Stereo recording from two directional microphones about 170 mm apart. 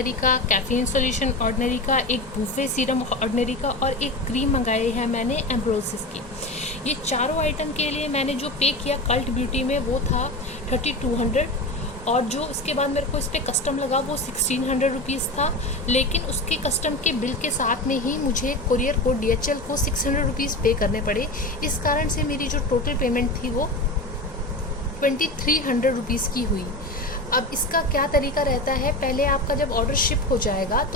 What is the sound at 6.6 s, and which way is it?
Speech, 40° left (ahead or behind).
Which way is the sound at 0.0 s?
50° left (ahead or behind).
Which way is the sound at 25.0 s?
55° left (ahead or behind).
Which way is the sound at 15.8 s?
40° left (ahead or behind).